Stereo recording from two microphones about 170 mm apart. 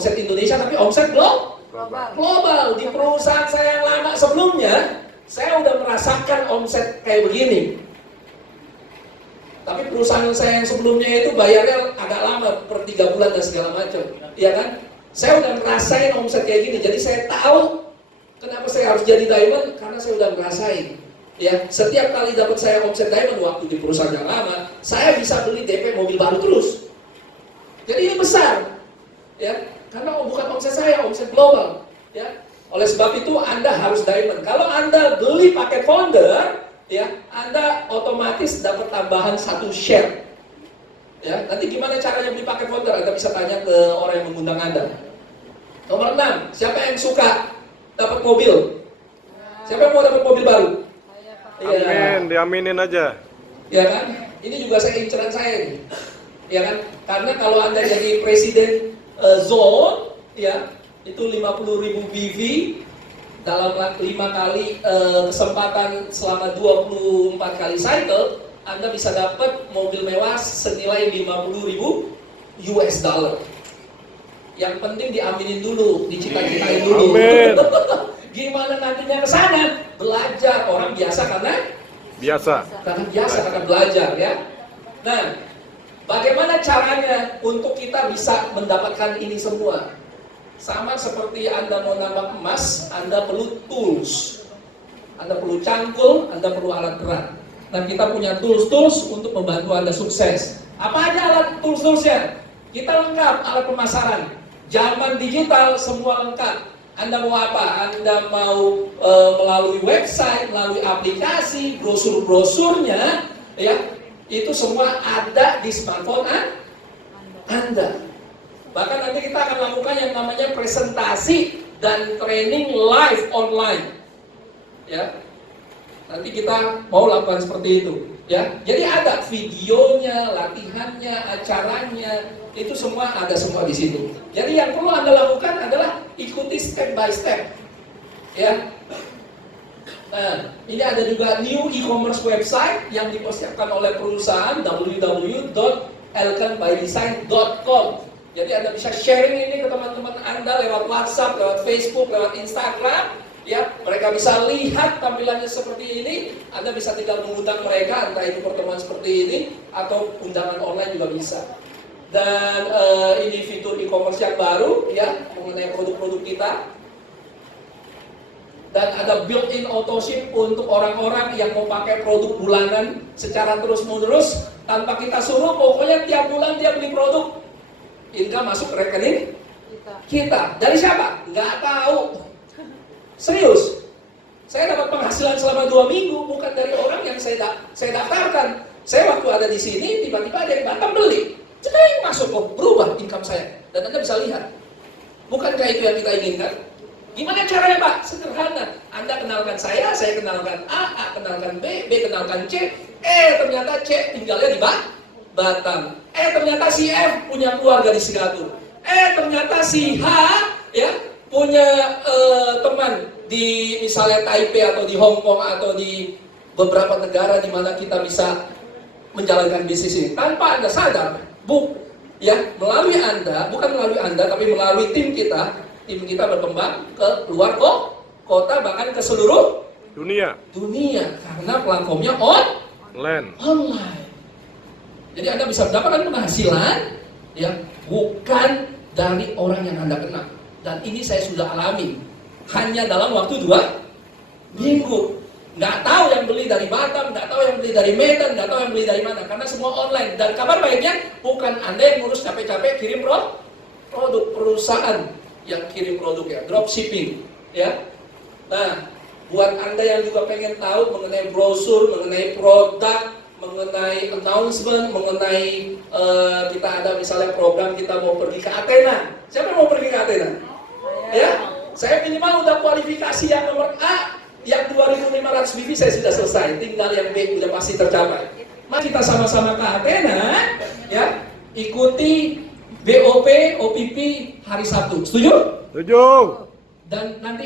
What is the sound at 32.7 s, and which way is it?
A man's voice, 45° left (ahead or behind).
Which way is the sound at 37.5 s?
45° left (ahead or behind).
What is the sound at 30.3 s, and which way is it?
A man's voice, 50° left (ahead or behind).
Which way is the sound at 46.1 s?
50° left (ahead or behind).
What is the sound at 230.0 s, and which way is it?
A man's voice, centre (ahead or behind).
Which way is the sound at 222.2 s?
30° left (ahead or behind).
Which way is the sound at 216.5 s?
30° left (ahead or behind).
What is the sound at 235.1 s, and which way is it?
A man's voice, 30° left (ahead or behind).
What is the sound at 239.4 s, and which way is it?
A man's voice, 35° left (ahead or behind).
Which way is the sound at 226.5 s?
30° left (ahead or behind).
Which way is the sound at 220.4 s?
30° left (ahead or behind).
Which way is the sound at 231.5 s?
30° left (ahead or behind).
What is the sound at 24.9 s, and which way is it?
A man's voice, 50° left (ahead or behind).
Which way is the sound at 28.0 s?
50° left (ahead or behind).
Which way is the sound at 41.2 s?
50° left (ahead or behind).